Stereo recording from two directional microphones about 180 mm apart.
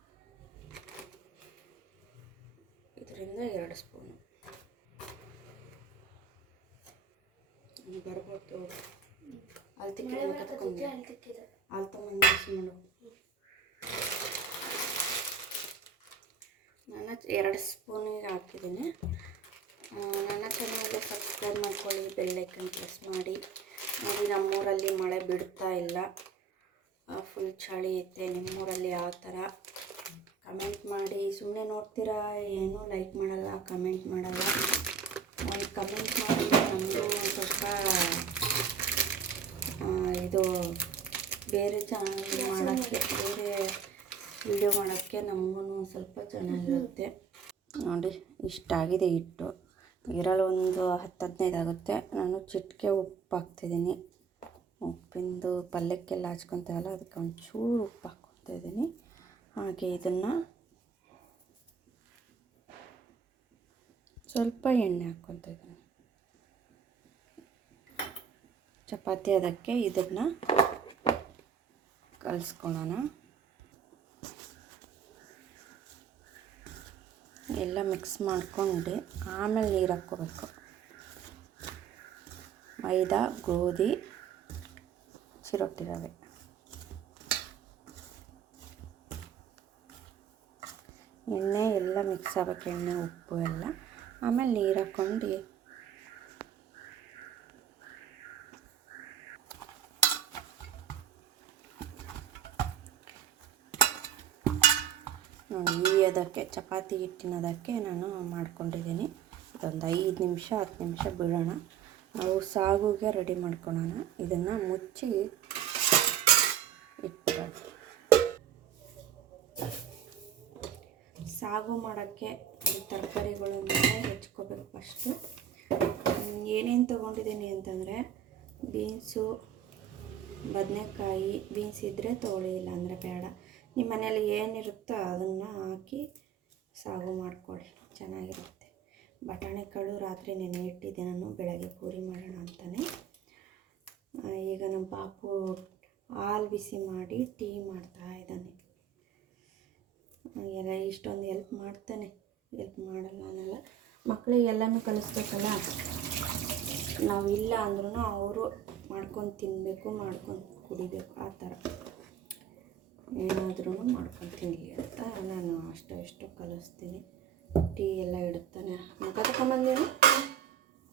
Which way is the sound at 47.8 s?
Centre (ahead or behind).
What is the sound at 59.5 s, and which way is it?
A woman's voice, 25° left (ahead or behind).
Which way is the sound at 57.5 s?
25° left (ahead or behind).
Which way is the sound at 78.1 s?
5° right (ahead or behind).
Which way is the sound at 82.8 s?
5° right (ahead or behind).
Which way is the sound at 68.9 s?
5° right (ahead or behind).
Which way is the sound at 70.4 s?
30° left (ahead or behind).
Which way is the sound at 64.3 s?
10° left (ahead or behind).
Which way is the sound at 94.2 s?
10° right (ahead or behind).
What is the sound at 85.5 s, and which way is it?
Speech, 15° left (ahead or behind).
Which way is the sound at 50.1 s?
25° left (ahead or behind).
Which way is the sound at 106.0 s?
20° right (ahead or behind).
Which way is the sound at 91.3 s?
15° left (ahead or behind).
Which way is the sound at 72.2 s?
5° right (ahead or behind).